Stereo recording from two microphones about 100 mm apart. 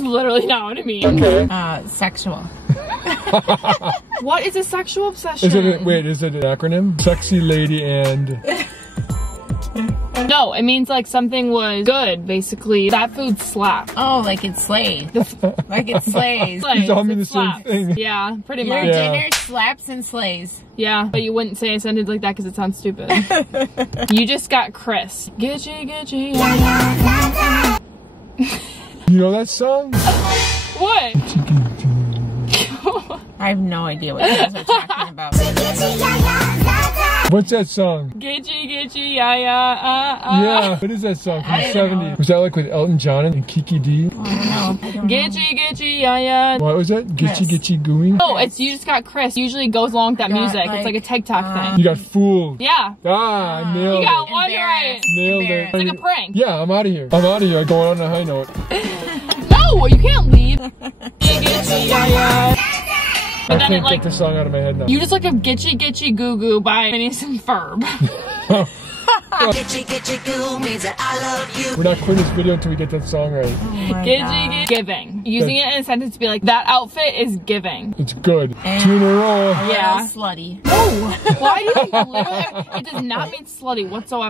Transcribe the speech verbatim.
Literally not what I mean. Okay. Uh, sexual. What is a sexual obsession? Is it a, wait, is it an acronym? Sexy lady and... No, it means like something was good, basically. That food slapped. Oh, like it slayed. Like it slays. You told me the same thing. Yeah, pretty much. Your yeah. dinner slaps and slays. Yeah, but you wouldn't say a sentence like that because it sounds stupid. You just got Chris. Gitchy, gitchy. You know that song? What? I have no idea what you guys are talking about. What's that song? Gitchy, gitchy, ya, ya, uh, uh. Yeah, what is that song from the seventies? Was that like with Elton John and Kiki D? I don't know. Gitchy, gitchy, ya, ya. What was that? Gitchy, gitchy, gooey? Oh, it's you just got Chris. Usually goes along with that got, music. Like, it's like a TikTok uh, thing. You got fooled. Yeah. Ah, I nailed it. You got one right. Nailed it. It's like a prank. Yeah, I'm out of here. I'm out of here. Going on a high note. No, you can't leave. Gitchy, ya, ya. But I then can't it, like, get the song out of my head now. You just look up Gitchy Gitchy Goo Goo by Phineas and Ferb. Gitchy Gitchy Goo means that I love you. We're not quitting this video until we get that song right. Oh Gitchy Gitchy Giving. Using That's, it in a sentence to be like, that outfit is giving. It's good. And two in a row. Yeah. Slutty. Oh, why do you think the little, it does not mean slutty whatsoever.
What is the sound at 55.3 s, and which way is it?
Speech, 15° right (ahead or behind).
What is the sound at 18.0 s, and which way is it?
A woman's voice, 5° left (ahead or behind).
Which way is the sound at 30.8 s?
5° left (ahead or behind).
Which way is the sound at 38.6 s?
10° left (ahead or behind).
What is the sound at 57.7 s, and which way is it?
Music, centre (ahead or behind).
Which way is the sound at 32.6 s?
15° left (ahead or behind).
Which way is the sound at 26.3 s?
Centre (ahead or behind).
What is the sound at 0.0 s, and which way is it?
A woman's voice, 5° left (ahead or behind).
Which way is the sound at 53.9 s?
15° left (ahead or behind).